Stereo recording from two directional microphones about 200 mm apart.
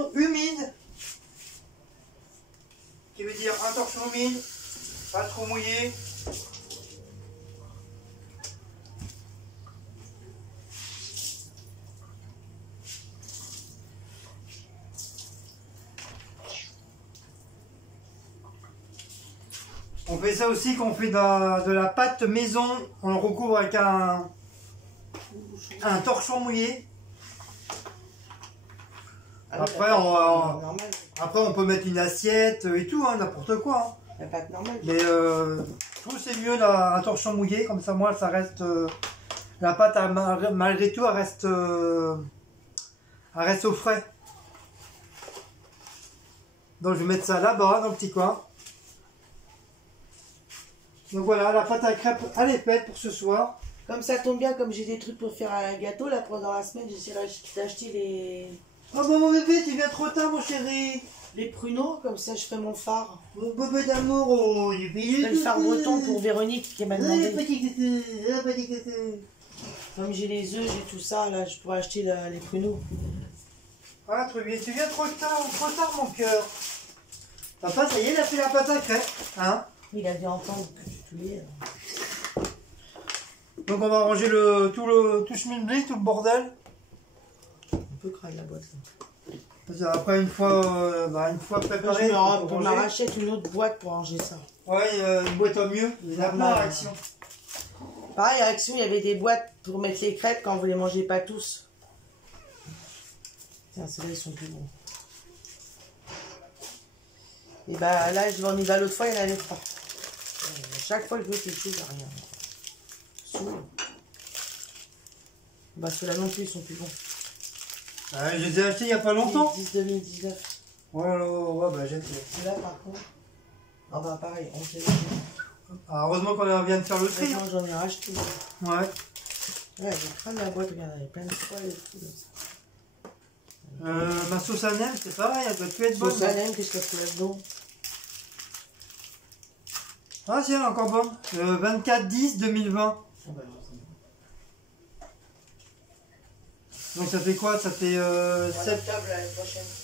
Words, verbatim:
Humide, qui veut dire un torchon humide, pas trop mouillé. On fait ça aussi quand on fait de, de la pâte maison, on le recouvre avec un, un torchon mouillé. Après on, après on peut mettre une assiette et tout, hein, n'importe quoi. Hein. La pâte normale. Mais euh, je trouve que c'est mieux là, un torchon mouillé, comme ça moi ça reste... Euh, la pâte malgré tout elle reste, euh, elle reste au frais. Donc je vais mettre ça là-bas dans le petit coin. Donc voilà, la pâte à crêpes, elle est faite pour ce soir. Comme ça tombe bien, comme j'ai des trucs pour faire un gâteau, là pendant la semaine, j'essaierai d'acheter les... Oh bon, mon bébé, tu viens trop tard, mon chéri. Les pruneaux, comme ça je ferai mon phare. Mon bébé d'amour, oh, il est le phare breton pour Véronique qui m'a demandé. Comme j'ai les œufs, j'ai tout ça, là je pourrais acheter la, les pruneaux. Ah, très bien, tu viens trop tard, trop tard, mon cœur. Papa, ça y est, il a fait la pâte à crêpes, hein. Il a dû entendre que tu touillais. Donc on va ranger le, tout le tout schmilblick, tout le bordel. On peut craquer la boîte. Là. Après une fois, euh, bah, une fois préparé, on, on rachète une autre boîte pour ranger ça. Ouais, euh, une boîte au mieux. Il y a plein à Action. Pareil, à Action, il y avait des boîtes pour mettre les crêpes quand vous les mangez pas tous. Tiens, ceux-là ils sont plus bons. Et bah là, je vais en y va l'autre fois, il n'y en avait pas. Chaque fois que je veux quelque chose, il n'y a rien. Soul. Bah ceux-là non plus, ils sont plus bons. Ah, je les ai achetés il n'y a pas longtemps. deux mille dix-neuf. Ouais, ouais, bah j'ai fait. Ceux-là par contre. Ah bah pareil, on sait. Ah, heureusement qu'on vient de faire le tri. Hein. J'en ai racheté. Ouais. Ouais, j'ai cramé la boîte, regarde, il y a plein de poils et tout comme ça. Euh, ma sauce à nem, c'est pareil, elle doit plus être bonne. Sauce à nem, qu'est-ce qu'il y a dedans? Ah si, elle est encore bonne. Le vingt-quatre dix deux mille vingt. Oh bah, donc ça fait quoi? Ça fait euh, sept... table l'année prochaine.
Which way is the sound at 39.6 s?
10° left (ahead or behind).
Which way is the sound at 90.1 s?
5° right (ahead or behind).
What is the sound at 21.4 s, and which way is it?
Speech, 5° left (ahead or behind).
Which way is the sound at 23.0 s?
20° left (ahead or behind).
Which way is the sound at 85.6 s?
5° left (ahead or behind).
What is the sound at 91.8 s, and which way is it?
Speech, 25° left (ahead or behind).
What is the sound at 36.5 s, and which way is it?
Speech, 10° left (ahead or behind).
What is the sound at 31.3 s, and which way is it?
Speech, 20° left (ahead or behind).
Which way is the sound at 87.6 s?
Centre (ahead or behind).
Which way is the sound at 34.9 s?
10° left (ahead or behind).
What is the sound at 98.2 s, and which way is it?
Speech, 20° left (ahead or behind).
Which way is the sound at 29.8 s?
5° left (ahead or behind).